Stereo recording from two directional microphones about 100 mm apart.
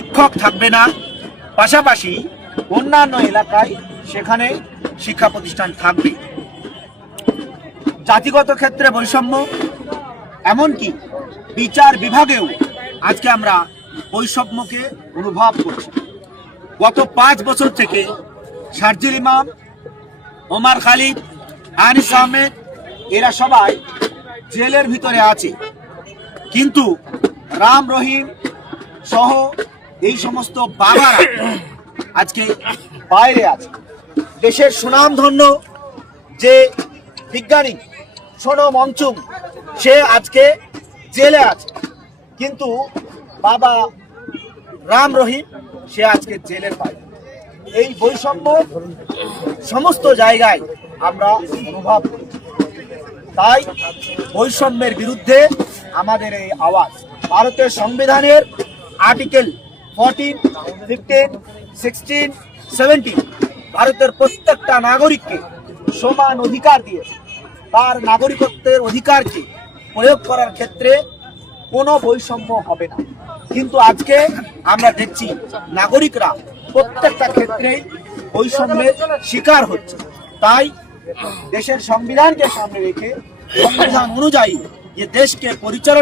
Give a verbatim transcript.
শিক্ষক থাকবে না, পাশাপাশি অন্যান্য এলাকায় সেখানে শিক্ষা প্রতিষ্ঠান থাকবে। জাতিগত ক্ষেত্রে বৈষম্য, এমনকি বিচার বিভাগেও আজকে আমরা বৈষম্যকে অনুভব করছি। গত পাঁচ বছর থেকে শারজিল ইমাম, ওমর খালিদ, আনিস আহমেদ এরা সবাই জেলের ভিতরে আছে, কিন্তু রাম রহিম সহ এই সমস্ত বাবারা আজকে বাইরে আছে। দেশের সুনামধন্য যে বিজ্ঞানী সোনম ওয়াংচুক সে আজকে জেলে আছে, কিন্তু বাবা রাম রহিম সে আজকে জেলের বাইরে। এই বৈষম্য সমস্ত জায়গায় আমরা অনুভব করি। তাই বৈষম্যের বিরুদ্ধে আমাদের এই আওয়াজ। ভারতের সংবিধানের article fourteen, fifteen, sixteen, seventeen ভারতের প্রত্যেকটা নাগরিককে সমান অধিকার দিয়েছে। তার নাগরিকত্বের অধিকারকে প্রয়োগ করার ক্ষেত্রে কোনো বৈষম্য হবে না, কিন্তু আজকে আমরা দেখছি নাগরিকরা প্রত্যেকটা ক্ষেত্রেই বৈষম্যের শিকার হচ্ছে। তাই দেশের সংবিধানকে সামনে রেখে সংবিধান অনুযায়ী যে দেশকে পরিচালনা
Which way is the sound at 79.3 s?
35° left (ahead or behind).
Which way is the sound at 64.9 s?
30° left (ahead or behind).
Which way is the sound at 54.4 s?
30° left (ahead or behind).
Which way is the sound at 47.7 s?
35° left (ahead or behind).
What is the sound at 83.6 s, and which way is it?
Speech, 45° left (ahead or behind).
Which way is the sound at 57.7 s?
35° left (ahead or behind).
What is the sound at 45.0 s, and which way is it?
Speech, 35° left (ahead or behind).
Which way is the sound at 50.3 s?
25° left (ahead or behind).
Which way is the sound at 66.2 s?
25° left (ahead or behind).